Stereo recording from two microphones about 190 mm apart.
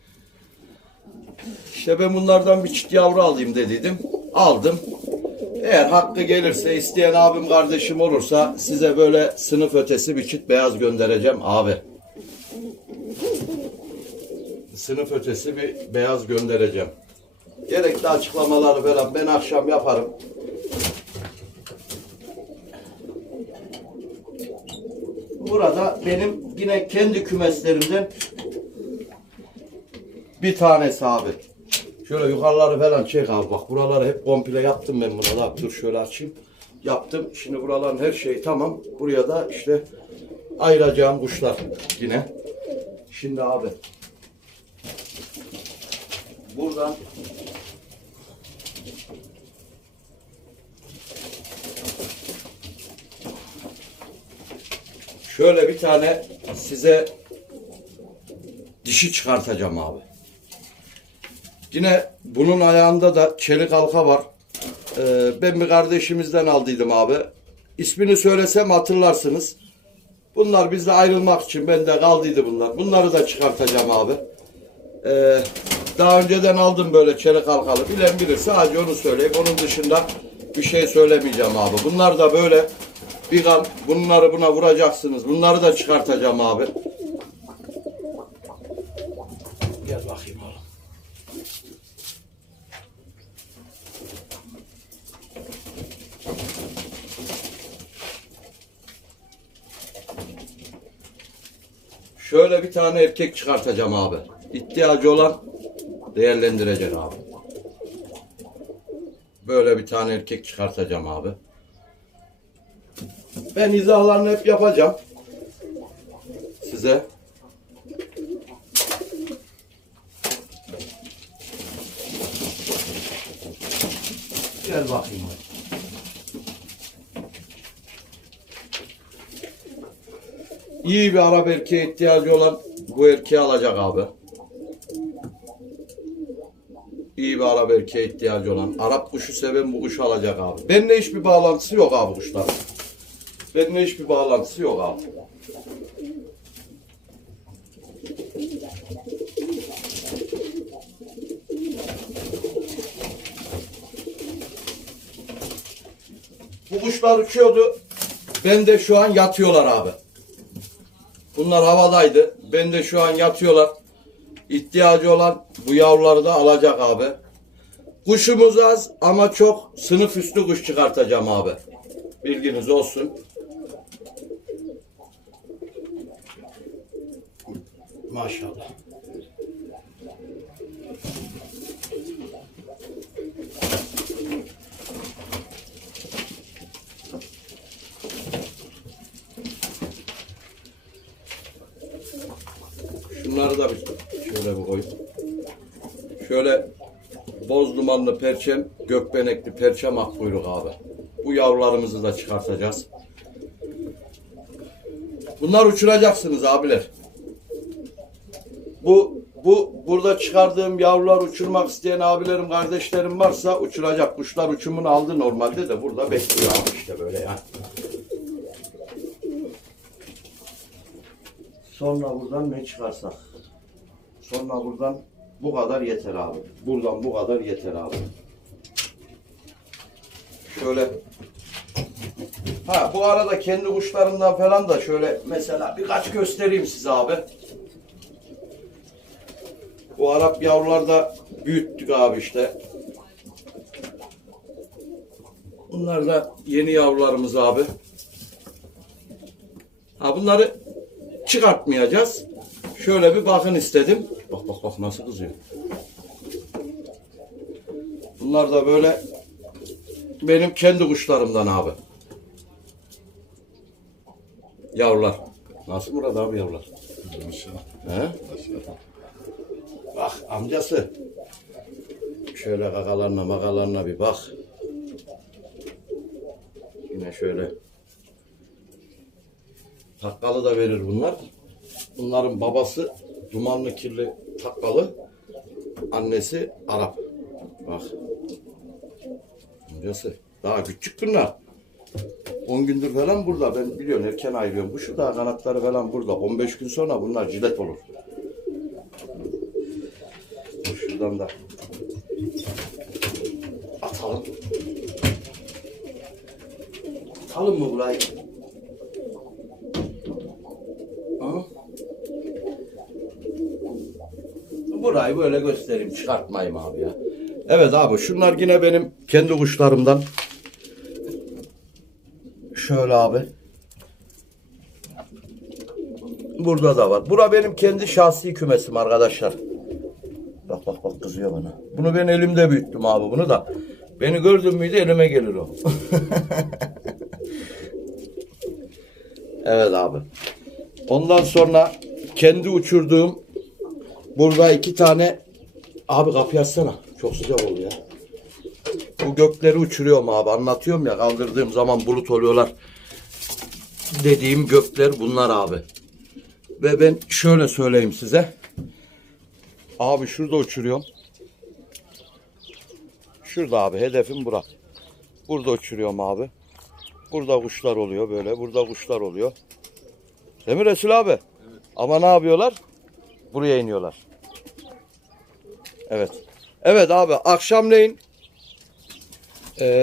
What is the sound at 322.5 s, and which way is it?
A man's voice, 10° left (ahead or behind).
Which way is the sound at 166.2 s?
55° left (ahead or behind).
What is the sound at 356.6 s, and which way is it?
Speech, centre (ahead or behind).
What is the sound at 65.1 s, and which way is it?
A man's voice, 60° left (ahead or behind).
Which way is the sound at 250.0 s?
65° left (ahead or behind).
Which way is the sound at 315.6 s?
15° right (ahead or behind).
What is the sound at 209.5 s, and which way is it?
A man's voice, centre (ahead or behind).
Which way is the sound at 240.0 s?
40° left (ahead or behind).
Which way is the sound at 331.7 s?
10° left (ahead or behind).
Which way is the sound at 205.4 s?
60° left (ahead or behind).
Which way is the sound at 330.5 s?
15° left (ahead or behind).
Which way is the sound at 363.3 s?
5° left (ahead or behind).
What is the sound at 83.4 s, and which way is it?
A man's voice, 55° left (ahead or behind).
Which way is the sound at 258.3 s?
45° left (ahead or behind).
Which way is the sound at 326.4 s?
10° left (ahead or behind).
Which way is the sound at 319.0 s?
10° right (ahead or behind).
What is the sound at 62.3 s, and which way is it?
A man's voice, 60° left (ahead or behind).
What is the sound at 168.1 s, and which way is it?
Speech, 65° left (ahead or behind).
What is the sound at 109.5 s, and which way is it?
Speech, 65° left (ahead or behind).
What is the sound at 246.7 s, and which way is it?
A man's voice, 65° left (ahead or behind).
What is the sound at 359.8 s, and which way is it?
Speech, 5° left (ahead or behind).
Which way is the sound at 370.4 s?
10° left (ahead or behind).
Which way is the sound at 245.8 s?
40° left (ahead or behind).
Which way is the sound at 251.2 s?
65° left (ahead or behind).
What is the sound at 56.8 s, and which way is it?
Speech, 50° left (ahead or behind).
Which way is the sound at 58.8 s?
65° left (ahead or behind).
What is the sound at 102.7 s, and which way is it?
A man's voice, 45° left (ahead or behind).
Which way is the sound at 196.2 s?
60° left (ahead or behind).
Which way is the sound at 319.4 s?
5° left (ahead or behind).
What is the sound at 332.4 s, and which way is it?
A man's voice, 15° left (ahead or behind).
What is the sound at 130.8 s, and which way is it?
A man's voice, 60° left (ahead or behind).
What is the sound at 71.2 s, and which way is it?
A man's voice, 55° left (ahead or behind).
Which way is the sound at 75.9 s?
50° left (ahead or behind).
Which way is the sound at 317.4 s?
40° right (ahead or behind).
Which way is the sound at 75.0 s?
60° left (ahead or behind).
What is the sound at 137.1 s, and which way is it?
A man's voice, 60° left (ahead or behind).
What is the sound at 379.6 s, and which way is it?
Speech, 35° left (ahead or behind).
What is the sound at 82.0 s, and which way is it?
Speech, 40° left (ahead or behind).